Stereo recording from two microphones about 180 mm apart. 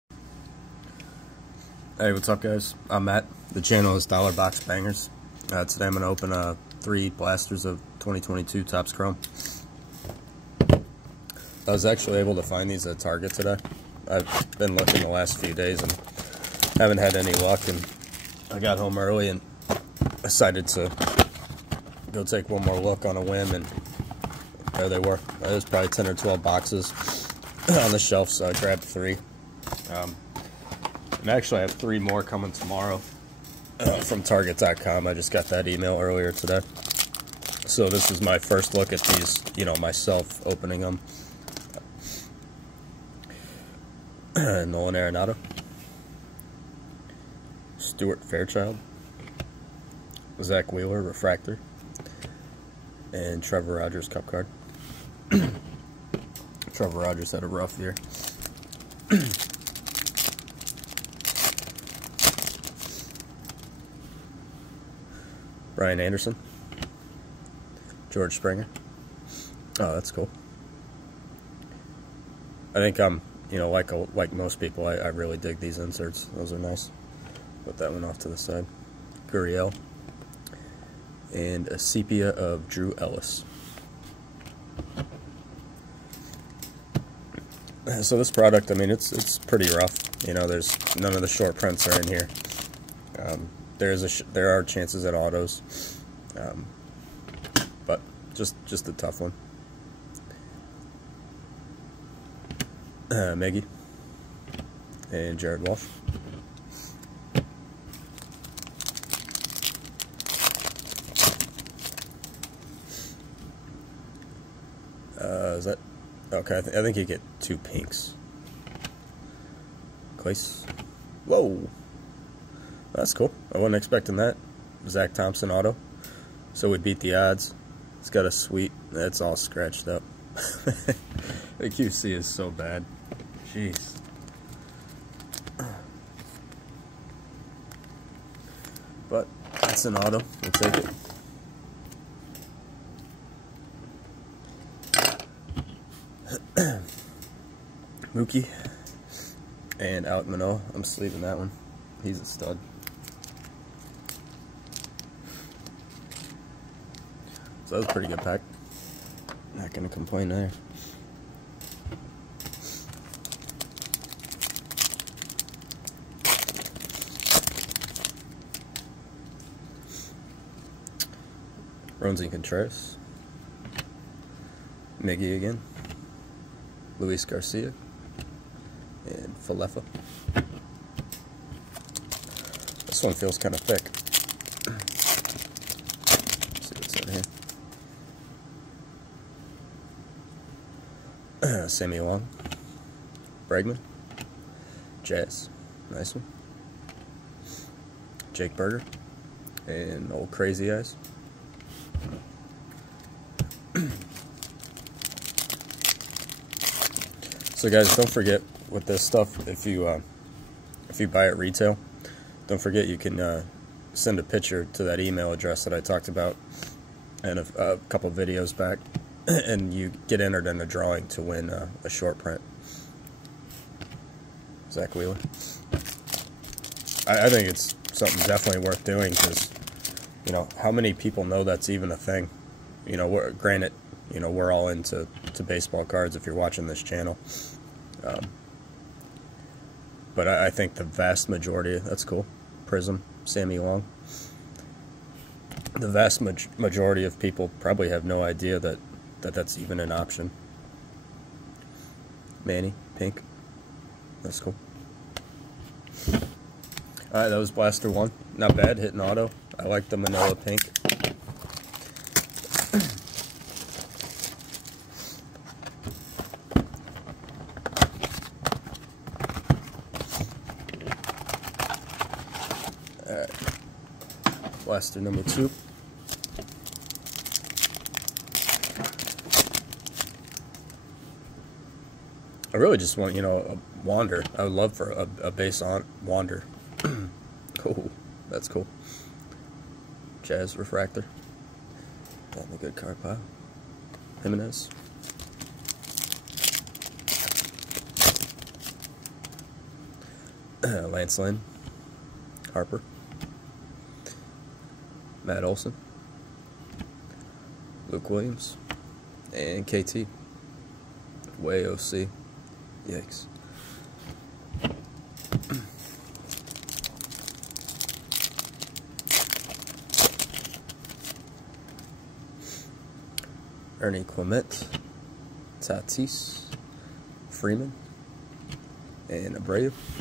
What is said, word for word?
Hey, what's up guys? I'm Matt. The channel is Dollar Box Bangers. Uh, today I'm going to open uh, three blasters of twenty twenty-two Topps Chrome. I was actually able to find these at Target today. I've been looking the last few days and haven't had any luck, and I got home early and decided to go take one more look on a whim, and there they were. There was probably ten or twelve boxes on the shelf, so I grabbed three. Um, and actually I have three more coming tomorrow uh, from Target dot com. I just got that email earlier today. So this is my first look at these, you know, myself opening them. Nolan Arenado, Stuart Fairchild, Zach Wheeler Refractor, and Trevor Rogers Cup card. Trevor Rogers had a rough year. Brian Anderson, George Springer. Oh, that's cool. I think I'm, you know, like a, like most people, I, I really dig these inserts. Those are nice. Put that one off to the side. Gurriel. And a sepia of Drew Ellis. So this product, I mean, it's it's pretty rough. You know, there's none of the short prints are in here. Um, there is a sh there are chances at autos, um, but just just a tough one. Uh, Miggy and Jared Walsh. Uh, is that okay? I, th I think you get two pinks. Clace. Whoa, that's cool. I wasn't expecting that. Zach Thompson auto. So we beat the odds. It's got a sweet. That's all scratched up. The Q C is so bad. Jeez. But that's an auto. We'll take it. Mookie and Alek Manoah. I'm sleeving that one. He's a stud. So that was a pretty good pack. Not gonna complain there. Roansy Contreras. Miggy again. Luis Garcia, and Falefa. This one feels kind of thick. Let's see what's in here. Sammy Wong, Bregman, Jazz, nice one. Jake Burger, and Old Crazy Eyes. So guys, don't forget with this stuff, if you uh, if you buy it retail, don't forget you can uh, send a picture to that email address that I talked about in a, a couple videos back, and you get entered in a drawing to win uh, a short print. Zach Wheeler. I, I think it's something definitely worth doing because, you know, how many people know that's even a thing? You know, we're, granted, you know, we're all into to baseball cards if you're watching this channel. Um, but I, I think the vast majority, that's cool. Prism, Sammy Long. The vast ma majority of people probably have no idea that, that that's even an option. Manny, pink. That's cool. Alright, that was Blaster one. Not bad, hitting auto. I like the Manila pink. Alright. Blaster number two. I really just want, you know, a Wander. I would love for a, a base on Wander. Cool. That's cool. Jazz Refractor. Got in a good card pile. Jimenez. Lance Lynn. Harper. Matt Olson. Luke Williams. And K T. Way O C. Yikes. Ernie Clement, Tatis, Freeman, and Abreu.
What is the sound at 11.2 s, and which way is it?
Speech, 20° left (ahead or behind).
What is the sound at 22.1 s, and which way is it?
Speech, 20° left (ahead or behind).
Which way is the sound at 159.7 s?
30° left (ahead or behind).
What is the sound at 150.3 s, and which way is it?
Speech, 15° left (ahead or behind).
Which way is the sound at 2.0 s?
10° left (ahead or behind).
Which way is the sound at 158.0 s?
15° left (ahead or behind).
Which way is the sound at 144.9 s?
10° right (ahead or behind).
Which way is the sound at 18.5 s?
10° left (ahead or behind).